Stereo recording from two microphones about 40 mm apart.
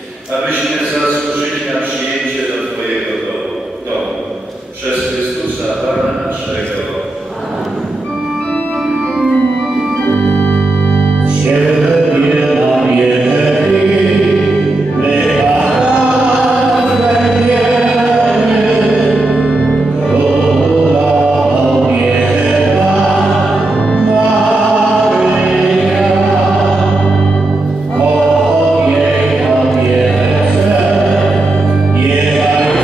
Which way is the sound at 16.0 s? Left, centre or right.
Centre.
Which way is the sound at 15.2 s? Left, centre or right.
Centre.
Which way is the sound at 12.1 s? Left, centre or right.
Right.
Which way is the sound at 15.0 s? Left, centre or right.
Right.